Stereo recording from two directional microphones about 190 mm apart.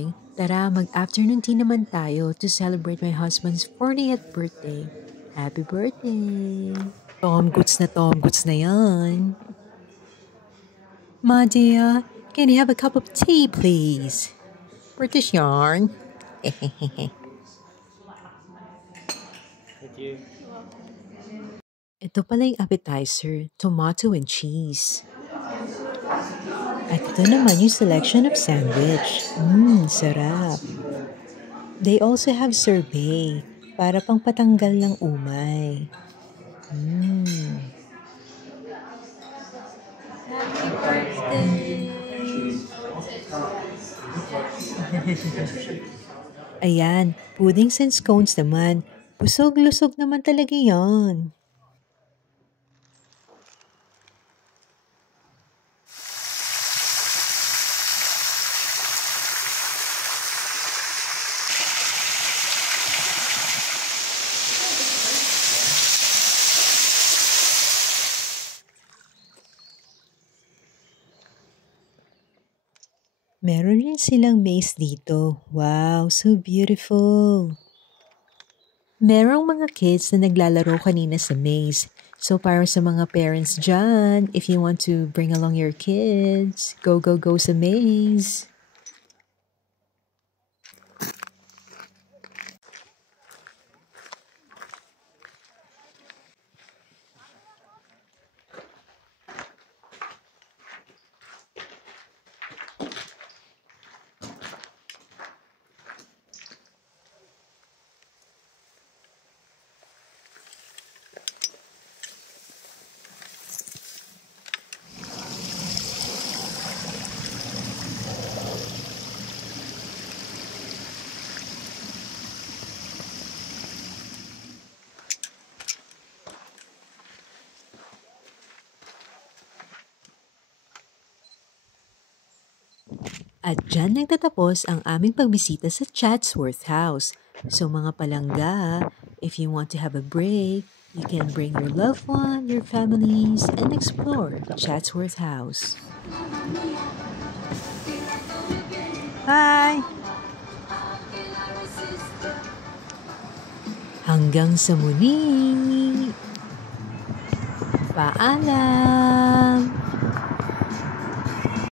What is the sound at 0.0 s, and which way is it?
A woman's voice, 35° left (ahead or behind).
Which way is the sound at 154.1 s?
45° left (ahead or behind).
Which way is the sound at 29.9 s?
45° left (ahead or behind).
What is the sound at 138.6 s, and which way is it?
Speech, 35° left (ahead or behind).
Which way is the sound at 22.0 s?
45° left (ahead or behind).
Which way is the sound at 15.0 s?
50° left (ahead or behind).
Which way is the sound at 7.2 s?
55° left (ahead or behind).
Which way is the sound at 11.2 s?
50° left (ahead or behind).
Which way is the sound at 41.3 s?
15° left (ahead or behind).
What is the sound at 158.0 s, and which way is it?
Speech, 40° left (ahead or behind).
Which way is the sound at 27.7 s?
50° left (ahead or behind).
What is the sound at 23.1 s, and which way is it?
Speech, 40° left (ahead or behind).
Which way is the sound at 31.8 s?
40° left (ahead or behind).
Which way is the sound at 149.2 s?
15° left (ahead or behind).